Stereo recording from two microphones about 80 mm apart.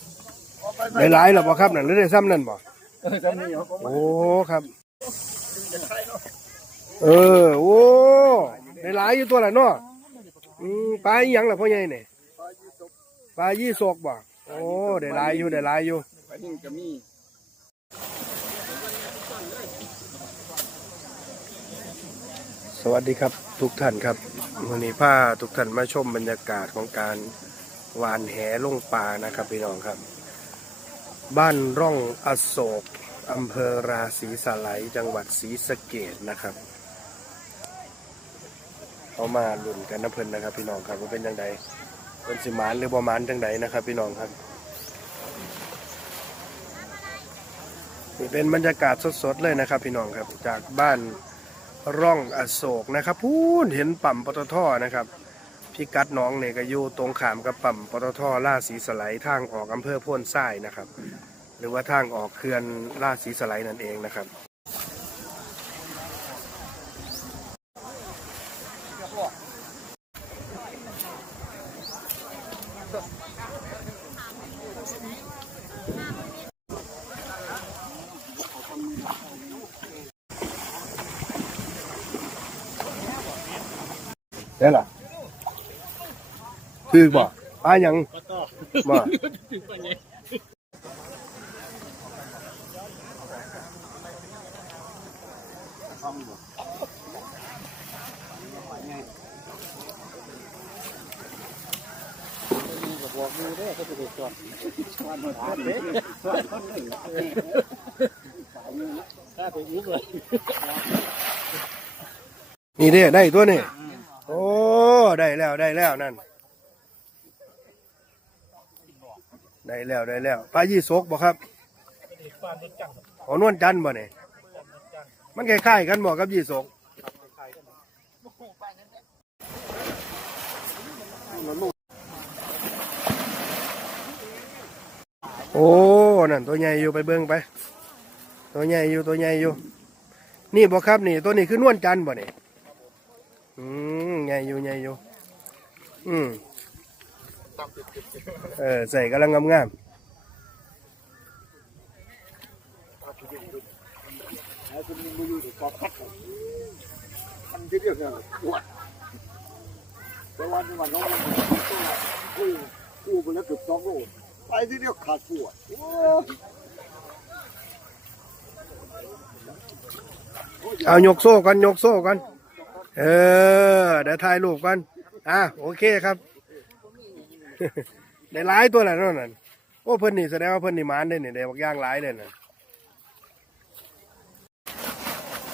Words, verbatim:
หลายๆหรอบ่ครับนั่นหรือได้ซ้ำนั่นบ่โอ้ครับเออโอ้หลายๆอยู่ตัวละเนาะอืมปลาอีหยังล่ะพ่อใหญ่เนี่ยปลายี่สกบ่โอ้ได้หลายอยู่ได้หลายอยู่สวัสดีครับทุกท่านครับวันนี้พาทุกท่านมาชมบรรยากาศของการหวานแหลงปลานะครับพี่น้องครับบ้านร่องอโศกอำเภอราศีสไลยจังหวัดศรีสะเกษนะครับเขามาลุ้นกันนะเพิ่นนะครับพี่น้องครับว่าเป็นยังไงเป็นสิมานหรือบ่มานจังไดนะครับพี่น้องครับนี่เป็นบรรยากาศสดๆเลยนะครับพี่น้องครับจากบ้านร่องอโศกนะครับพูนเห็นปั๊มปตท.นะครับพิกัดน้องเนี่ยก็อยู่ตรงขามกับปั๊มปตท.ราศีสไลยทางออกอำเภอโพนทรายนะครับหรือว่าทางออกเขื่อนราศีสไลยนั่นเองนะครับได้ล่ะคือบ่ปลายังบ่นี่เด้ได้ตัวนี้โอ้ได้แล้วได้แล้วนั่นได้แล้วได้แล้วปลายี่สกบ่ครับอ๋อนวลจันทร์บ่เนี่ยมันคล้ายๆกันบ่กับยี่สกโอ้นั่นตัวใหญ่อยู่ไปเบิ่งไปตัวใหญ่อยู่ตัวใหญ่อยู่นี่บ่ครับนี่ตัวนี้คือนวลจันทร์บ่เนี่ยอืมใหญ่อยู่ใหญ่อยู่อืมเออใส่กำลังงามๆแต่วันวันน้องกู้กู้ไปแล้วเกือบสองโลไปที่เดียวขาดปวดเอายกโซ่กันยกโซ่กันเออเดี๋ยวถ่ายรูปกันอ่ะโอเคครับได้หลายตัวแหละนั่นโอ้เพิ่นนี่แสดงว่าเพิ่นนี่มานได้เนี่ยได้บักย่างหลายเลยน่ะ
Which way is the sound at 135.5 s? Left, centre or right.
Centre.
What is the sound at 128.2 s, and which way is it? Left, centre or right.
Cricket, right.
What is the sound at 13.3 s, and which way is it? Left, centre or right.
Speech, left.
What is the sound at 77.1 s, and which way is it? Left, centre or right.
Clip-clop, centre.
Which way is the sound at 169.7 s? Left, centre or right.
Right.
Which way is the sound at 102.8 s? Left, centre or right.
Right.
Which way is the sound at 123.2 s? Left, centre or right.
Centre.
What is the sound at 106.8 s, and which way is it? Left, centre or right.
Speech, right.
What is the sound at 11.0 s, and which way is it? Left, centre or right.
Speech, centre.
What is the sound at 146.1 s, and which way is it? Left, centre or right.
Speech, left.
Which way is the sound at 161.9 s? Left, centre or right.
Right.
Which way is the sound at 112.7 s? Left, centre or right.
Centre.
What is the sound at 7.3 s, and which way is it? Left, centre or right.
Speech, left.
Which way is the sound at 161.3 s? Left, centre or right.
Centre.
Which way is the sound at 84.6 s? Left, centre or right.
Right.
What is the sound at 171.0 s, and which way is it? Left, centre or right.
Speech, centre.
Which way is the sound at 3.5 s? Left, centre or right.
Left.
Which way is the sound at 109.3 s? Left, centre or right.
Right.